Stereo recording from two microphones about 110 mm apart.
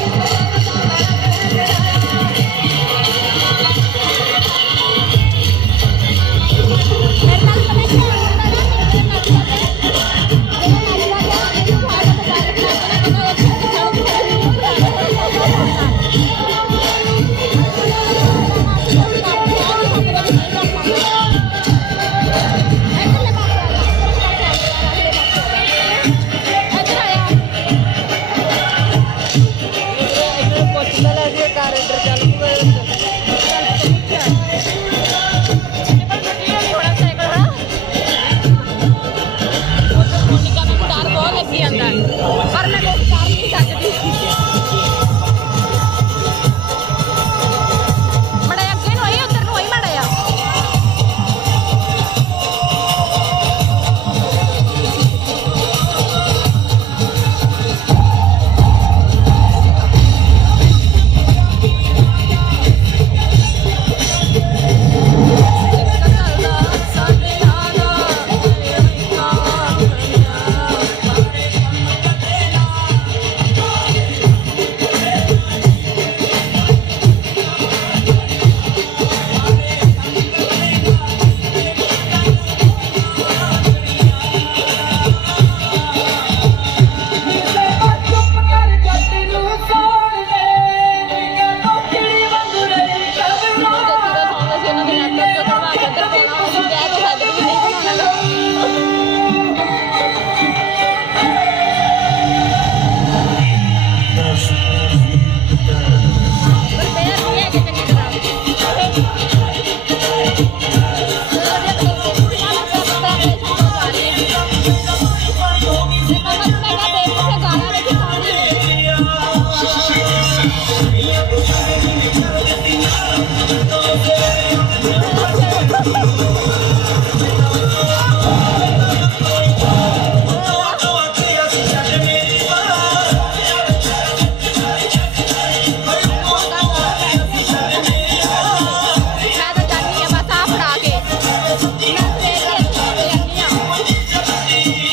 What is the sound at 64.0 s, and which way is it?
Music, 40° right (ahead or behind).